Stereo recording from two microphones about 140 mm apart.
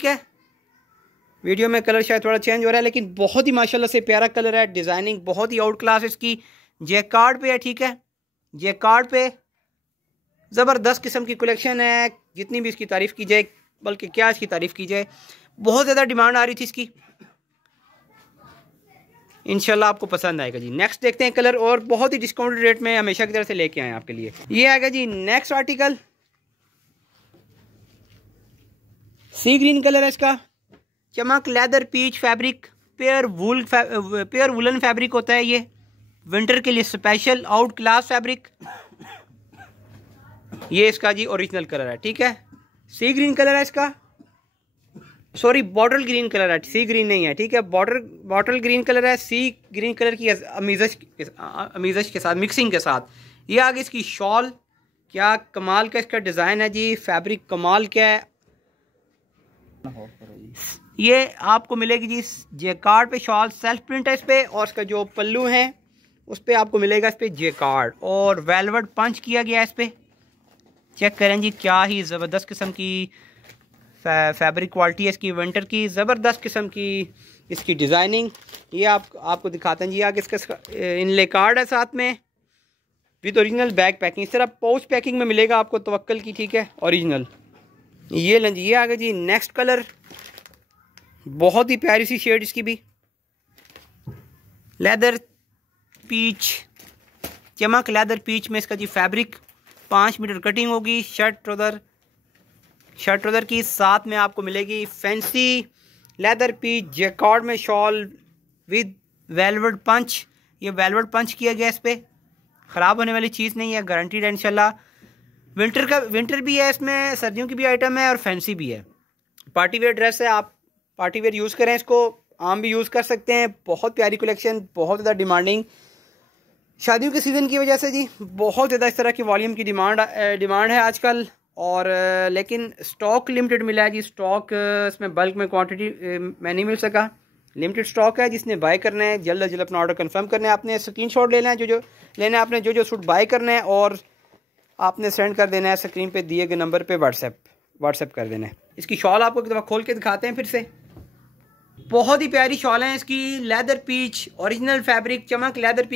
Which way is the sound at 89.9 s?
80° right.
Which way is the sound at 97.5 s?
5° right (ahead or behind).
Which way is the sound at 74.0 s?
25° right (ahead or behind).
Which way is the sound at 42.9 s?
15° right (ahead or behind).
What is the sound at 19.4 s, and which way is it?
Speech, 5° right (ahead or behind).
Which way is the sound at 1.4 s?
10° right (ahead or behind).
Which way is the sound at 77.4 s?
30° right (ahead or behind).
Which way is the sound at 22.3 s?
15° right (ahead or behind).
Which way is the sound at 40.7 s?
5° right (ahead or behind).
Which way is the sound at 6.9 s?
20° right (ahead or behind).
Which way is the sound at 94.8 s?
10° right (ahead or behind).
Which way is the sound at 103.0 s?
Centre (ahead or behind).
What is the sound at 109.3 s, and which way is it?
Speech, centre (ahead or behind).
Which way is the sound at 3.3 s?
60° right (ahead or behind).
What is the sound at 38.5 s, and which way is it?
Cough, 20° right (ahead or behind).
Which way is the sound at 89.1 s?
15° right (ahead or behind).